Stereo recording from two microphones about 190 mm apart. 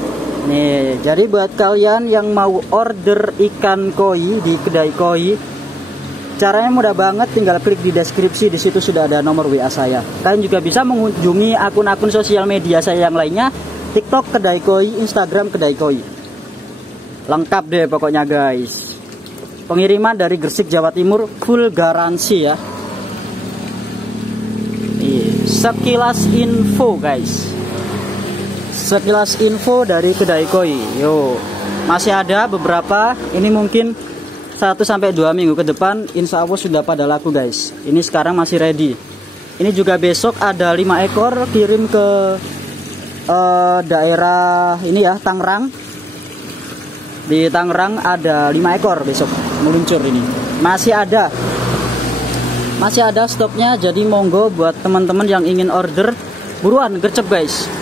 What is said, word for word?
Nih, jadi buat kalian yang mau order ikan koi di kedai koi, caranya mudah banget, tinggal klik di deskripsi, di situ sudah ada nomor W A saya. Kalian juga bisa mengunjungi akun-akun sosial media saya yang lainnya, TikTok kedai koi, Instagram kedai koi. Lengkap deh pokoknya guys. Pengiriman dari Gresik Jawa Timur full garansi ya. Sekilas info guys, sekilas info dari kedai koi. Yo, masih ada beberapa, ini mungkin satu sampai dua minggu ke depan insya Allah sudah pada laku guys. Ini sekarang masih ready. Ini juga besok ada lima ekor kirim ke uh, daerah ini ya, Tangerang. Di Tangerang ada lima ekor besok meluncur ini. Masih ada. Masih ada stoknya, jadi monggo buat teman-teman yang ingin order, buruan gercep guys.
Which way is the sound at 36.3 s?
25° left (ahead or behind).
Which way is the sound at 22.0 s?
30° right (ahead or behind).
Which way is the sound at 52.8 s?
25° right (ahead or behind).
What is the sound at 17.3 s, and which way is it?
Speech, 5° right (ahead or behind).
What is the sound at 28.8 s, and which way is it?
Speech, 25° right (ahead or behind).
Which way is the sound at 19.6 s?
10° right (ahead or behind).